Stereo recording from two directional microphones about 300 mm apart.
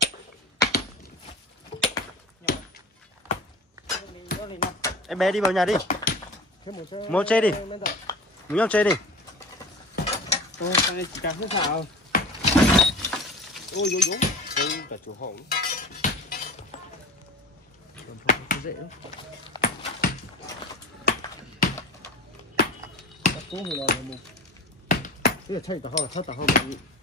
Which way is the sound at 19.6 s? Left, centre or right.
Left.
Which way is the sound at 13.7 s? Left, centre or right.
Left.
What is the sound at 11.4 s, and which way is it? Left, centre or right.
Speech, left.